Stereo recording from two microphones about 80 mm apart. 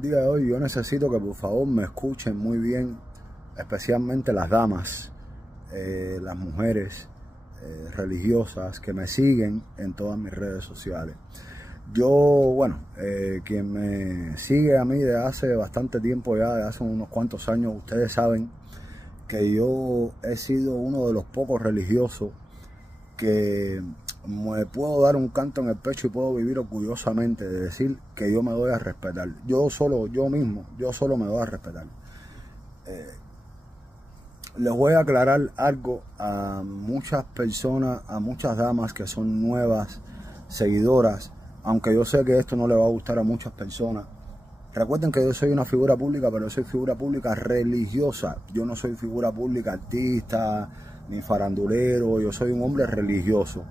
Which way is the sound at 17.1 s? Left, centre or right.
Right.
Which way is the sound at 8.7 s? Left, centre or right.
Right.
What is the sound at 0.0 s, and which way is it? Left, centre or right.
Speech, right.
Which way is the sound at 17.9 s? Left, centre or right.
Right.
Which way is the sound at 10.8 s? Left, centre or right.
Right.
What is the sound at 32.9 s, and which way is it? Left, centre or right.
Speech, right.